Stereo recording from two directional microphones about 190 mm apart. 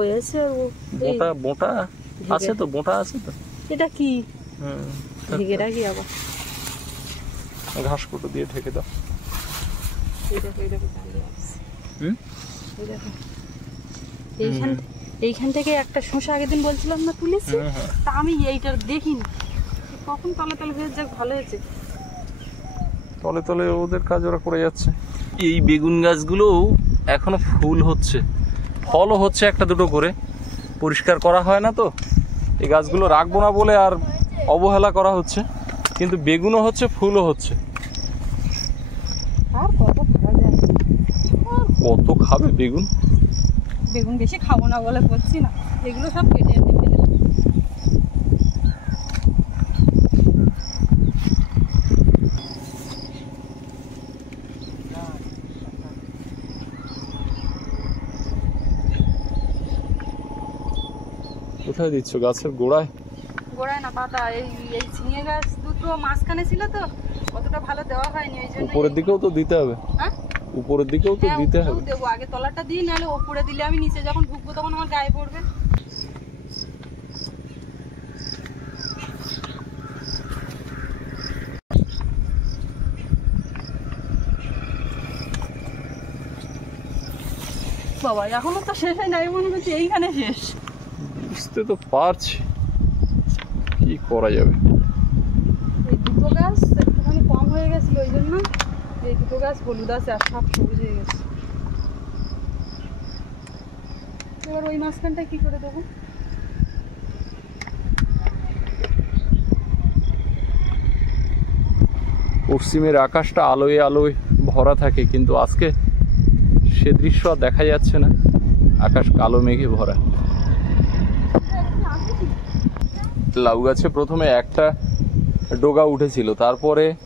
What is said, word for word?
আছে আর মোটা মোটা আছে তো মোটা আছে তো এটা কি হুম ঢেকে রাখি আবার ঘাস কুটো দিয়ে ঢেকে দাও এটা এটা দাঁড়িয়ে আছে হুম এই দেখো এইখান এইখান থেকে একটা শসা আগের দিন বলছিলাম না তুলেছি তা আমি এইটা দেখিনি কখন তলে তলে হয়ে যাক ভালো হয়েছে তলে তলে ওদের কাজ ওরা করে যাচ্ছে এই বেগুন গাছগুলো এখনো ফুল হচ্ছে ফলও হচ্ছে একটা দুটো করে পরিষ্কার করা হয় না তো এই গাছগুলো রাখবো না বলে আর অবহেলা করা হচ্ছে কিন্তু বেগুনও হচ্ছে ফুলও হচ্ছে আর কত খাওয়া যায় আর কত খাবে বেগুন বেগুন বেশি খাবো না বলে বলছি না এগুলো সব কেটে এনে ফেলে কোথায় দিচ্ছ গাছের গোড়ায় গোড়ায় না পাতা এই এই ঝিঙে গাছ দুটো মাঝখানে ছিল তো অতটা ভালো দেওয়া হয়নি এই জন্য উপরের দিকেও তো দিতে হবে হ্যাঁ উপরের দিকেও তো দিতে হবে দেবো আগে তলাটা দিই নাহলে উপরে দিলে আমি নিচে যখন ঢুকবো তখন আমার গায়ে পড়বে বাবা এখনো তো শেষ হয় নাই মনে হচ্ছে এইখানে শেষ বুঝতে তো পারছি কি করা যাবে এই দুটো গাছ একটুখানি কম হয়ে গেছিল ওই জন্য এই দুটো গাছ হলুদ আছে আর সব সবুজ হয়ে গেছে এবার ওই মাঝখানটা কি করে দেবো পশ্চিমের আকাশটা আলোয় আলোয় ভরা থাকে কিন্তু আজকে সে দৃশ্য দেখা যাচ্ছে না আকাশ কালো মেঘে ভরা লাউ গাছে প্রথমে একটা ডোগা উঠেছিল তারপরে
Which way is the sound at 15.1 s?
35° left (ahead or behind).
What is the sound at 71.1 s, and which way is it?
Speech, 10° left (ahead or behind).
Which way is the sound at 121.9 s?
Centre (ahead or behind).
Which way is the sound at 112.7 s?
20° left (ahead or behind).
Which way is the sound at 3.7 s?
35° left (ahead or behind).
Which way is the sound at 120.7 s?
15° left (ahead or behind).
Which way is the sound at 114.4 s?
25° left (ahead or behind).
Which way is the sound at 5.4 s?
35° left (ahead or behind).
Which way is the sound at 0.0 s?
30° left (ahead or behind).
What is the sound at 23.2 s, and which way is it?
Speech, centre (ahead or behind).